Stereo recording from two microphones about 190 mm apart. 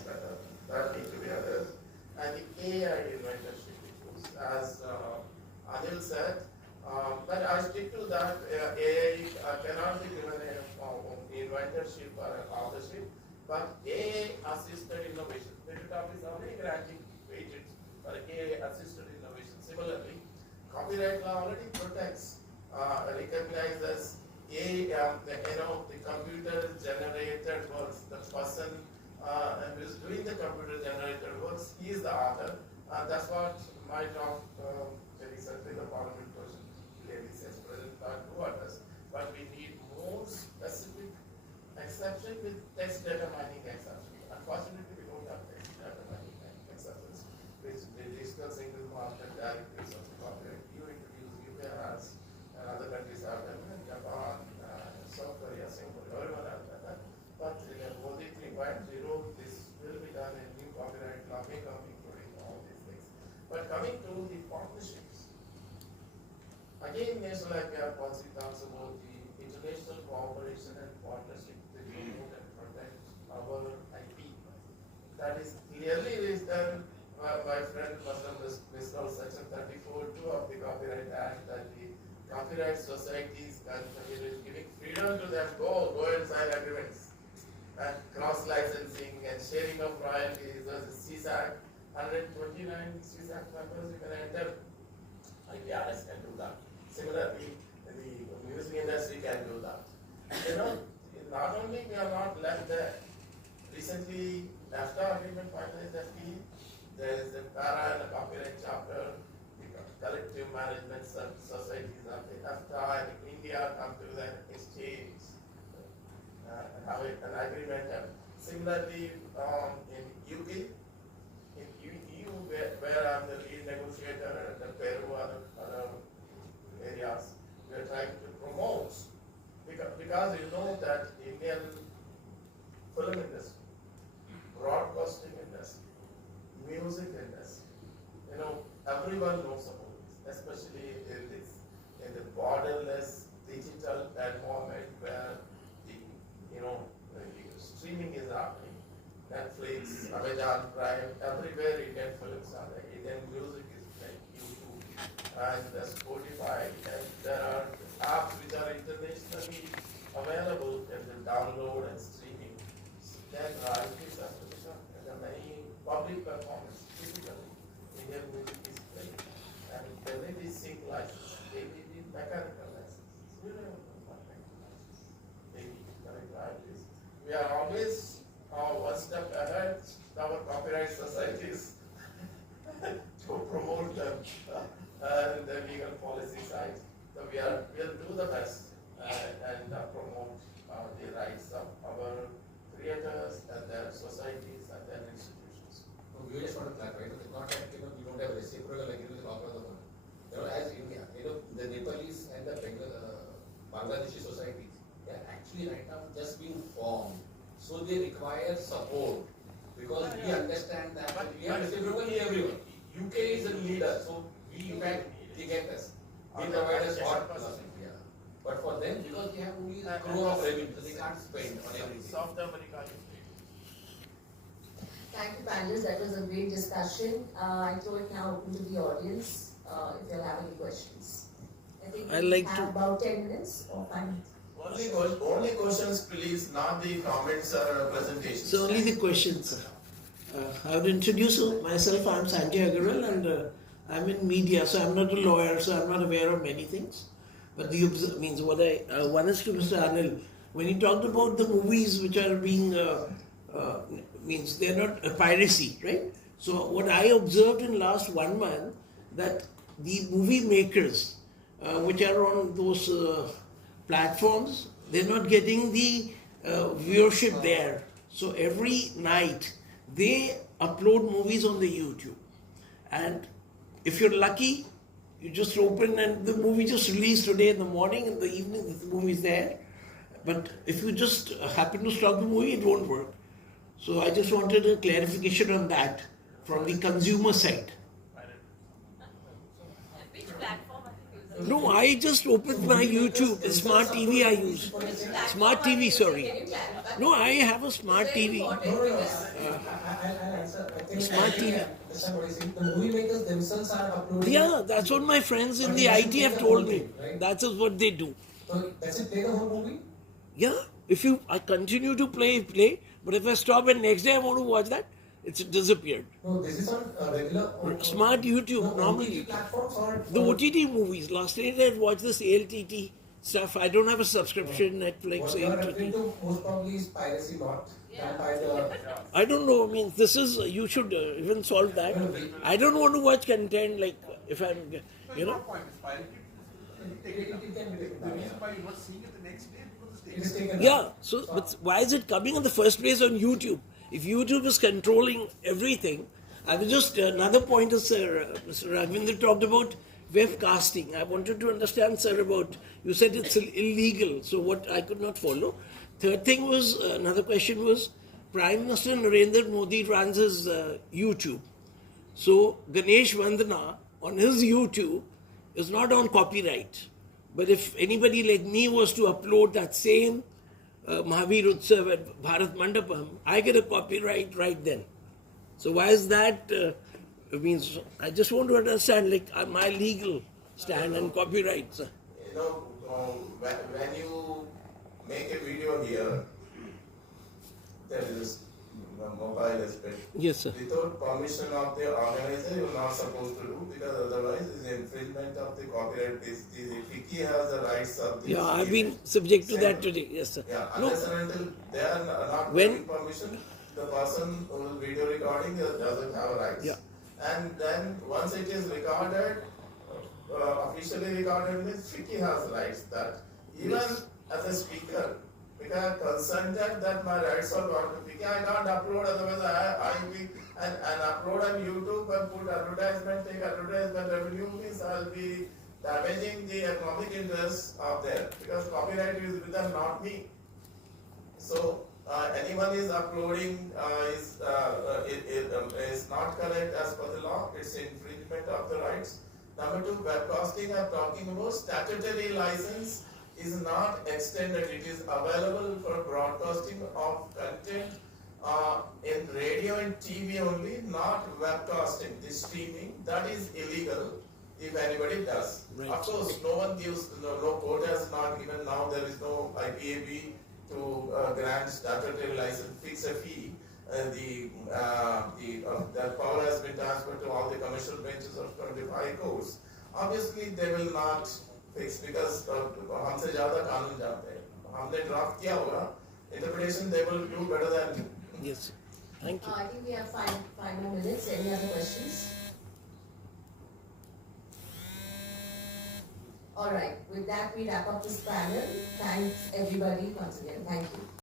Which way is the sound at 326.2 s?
55° left (ahead or behind).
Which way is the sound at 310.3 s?
40° left (ahead or behind).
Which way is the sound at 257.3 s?
45° left (ahead or behind).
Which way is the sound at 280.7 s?
40° left (ahead or behind).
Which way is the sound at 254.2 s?
45° left (ahead or behind).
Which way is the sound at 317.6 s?
35° left (ahead or behind).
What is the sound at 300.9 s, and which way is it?
Speech, 45° left (ahead or behind).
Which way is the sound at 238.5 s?
40° left (ahead or behind).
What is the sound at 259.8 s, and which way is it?
A man's voice, 45° left (ahead or behind).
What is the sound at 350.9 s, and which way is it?
A man's voice, 45° left (ahead or behind).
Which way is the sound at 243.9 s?
40° left (ahead or behind).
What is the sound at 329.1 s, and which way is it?
A man's voice, 40° left (ahead or behind).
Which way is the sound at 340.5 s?
30° left (ahead or behind).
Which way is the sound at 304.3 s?
40° left (ahead or behind).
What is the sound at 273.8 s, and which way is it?
A man's voice, 40° left (ahead or behind).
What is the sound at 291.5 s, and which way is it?
A man's voice, 40° left (ahead or behind).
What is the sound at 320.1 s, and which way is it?
Speech, 40° left (ahead or behind).